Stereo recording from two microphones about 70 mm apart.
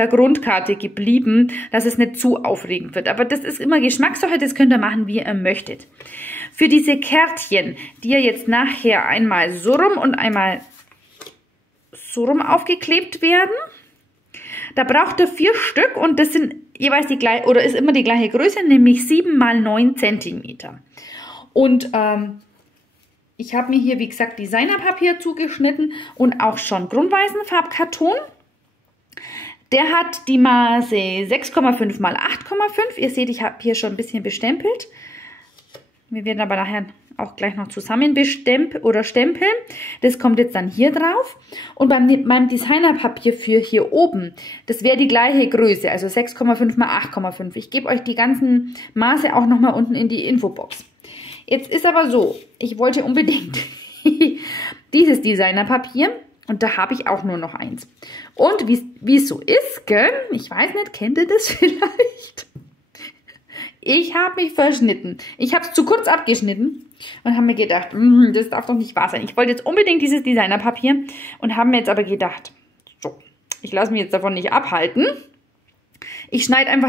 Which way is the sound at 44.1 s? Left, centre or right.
Left.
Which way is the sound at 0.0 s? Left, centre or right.
Left.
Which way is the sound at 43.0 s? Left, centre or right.
Left.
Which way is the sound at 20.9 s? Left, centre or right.
Left.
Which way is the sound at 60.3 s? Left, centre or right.
Left.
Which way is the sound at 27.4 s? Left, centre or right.
Left.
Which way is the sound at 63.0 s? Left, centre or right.
Left.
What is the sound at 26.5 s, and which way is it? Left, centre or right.
Speech, left.